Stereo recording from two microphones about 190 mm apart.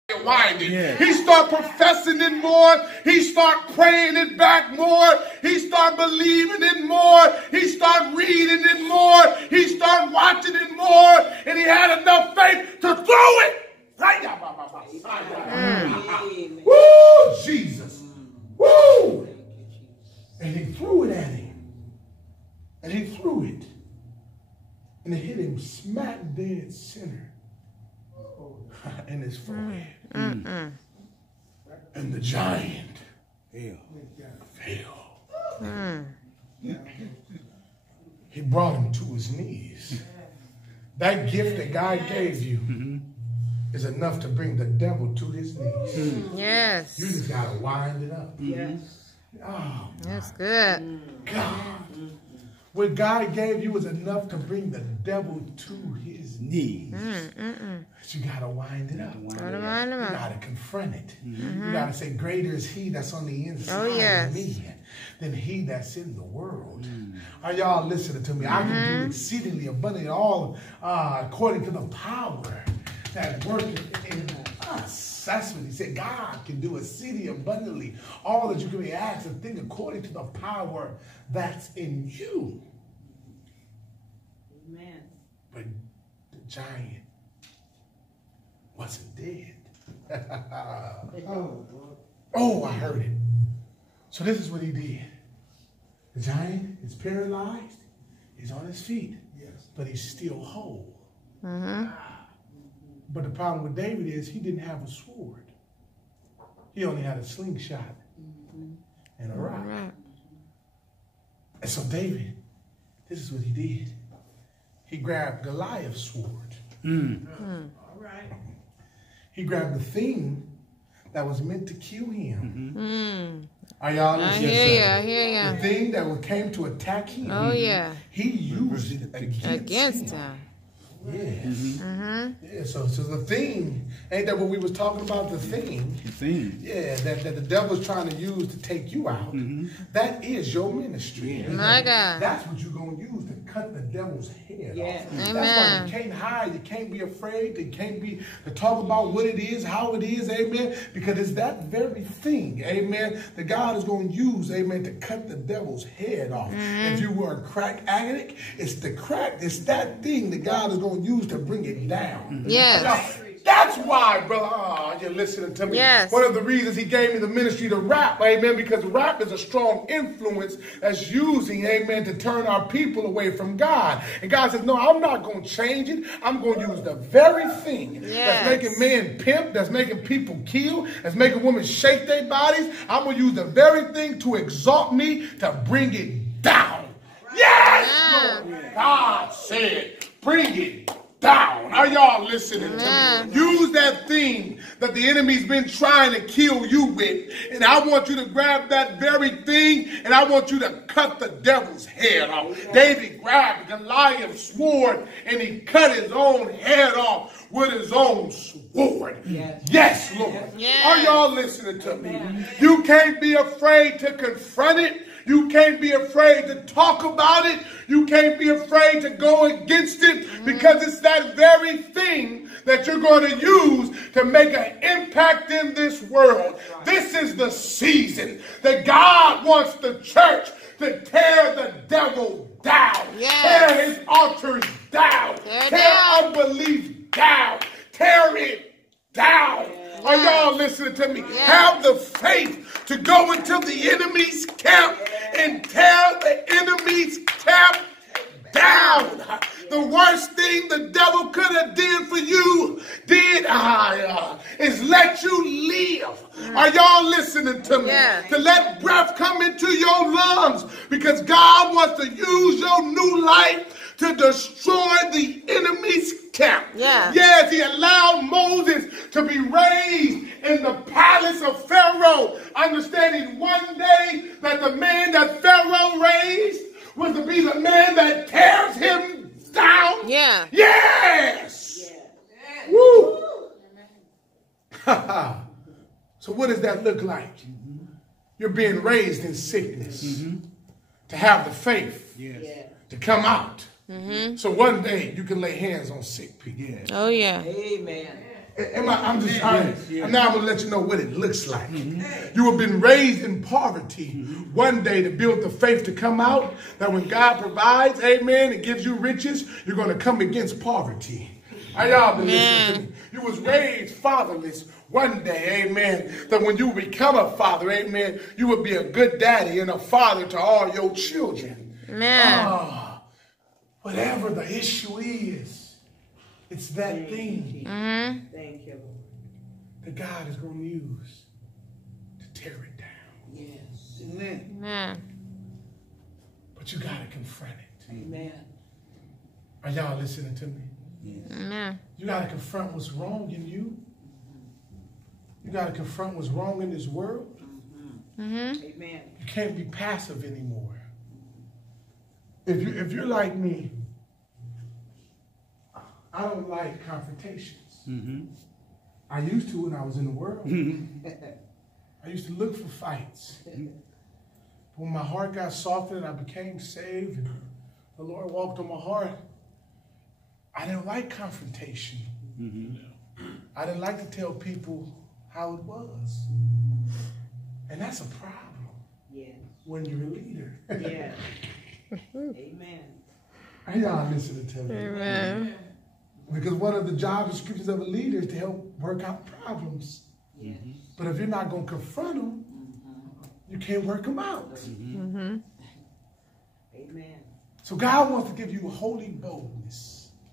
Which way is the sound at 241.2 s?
15° left (ahead or behind).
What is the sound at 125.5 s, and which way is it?
Speech, centre (ahead or behind).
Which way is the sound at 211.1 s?
10° right (ahead or behind).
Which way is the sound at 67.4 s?
5° left (ahead or behind).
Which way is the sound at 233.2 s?
25° left (ahead or behind).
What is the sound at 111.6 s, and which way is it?
A man's voice, centre (ahead or behind).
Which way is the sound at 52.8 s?
Centre (ahead or behind).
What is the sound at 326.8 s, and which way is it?
A man's voice, 5° left (ahead or behind).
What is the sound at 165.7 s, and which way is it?
A woman's voice, 10° left (ahead or behind).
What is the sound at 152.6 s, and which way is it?
Speech, centre (ahead or behind).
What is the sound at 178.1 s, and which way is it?
A woman's voice, 15° left (ahead or behind).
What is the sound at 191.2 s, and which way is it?
A man's voice, centre (ahead or behind).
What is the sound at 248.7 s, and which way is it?
Speech, 15° right (ahead or behind).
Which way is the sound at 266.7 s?
15° right (ahead or behind).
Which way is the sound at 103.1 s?
Centre (ahead or behind).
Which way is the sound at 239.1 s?
Centre (ahead or behind).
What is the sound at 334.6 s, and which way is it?
Speech, 5° left (ahead or behind).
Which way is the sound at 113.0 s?
Centre (ahead or behind).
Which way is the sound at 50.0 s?
20° left (ahead or behind).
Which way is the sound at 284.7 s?
Centre (ahead or behind).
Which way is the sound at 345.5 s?
Centre (ahead or behind).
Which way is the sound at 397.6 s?
10° left (ahead or behind).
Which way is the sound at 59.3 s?
15° left (ahead or behind).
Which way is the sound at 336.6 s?
Centre (ahead or behind).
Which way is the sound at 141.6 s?
20° left (ahead or behind).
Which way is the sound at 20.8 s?
10° left (ahead or behind).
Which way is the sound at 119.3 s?
Centre (ahead or behind).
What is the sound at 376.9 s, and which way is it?
Gasp, 10° left (ahead or behind).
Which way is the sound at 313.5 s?
5° right (ahead or behind).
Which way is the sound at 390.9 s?
Centre (ahead or behind).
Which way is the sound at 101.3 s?
15° left (ahead or behind).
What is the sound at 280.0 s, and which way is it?
Speech, 25° right (ahead or behind).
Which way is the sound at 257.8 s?
20° right (ahead or behind).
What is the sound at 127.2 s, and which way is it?
Speech, 25° left (ahead or behind).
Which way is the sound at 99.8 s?
Centre (ahead or behind).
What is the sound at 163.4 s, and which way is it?
Speech, centre (ahead or behind).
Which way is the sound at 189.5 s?
5° left (ahead or behind).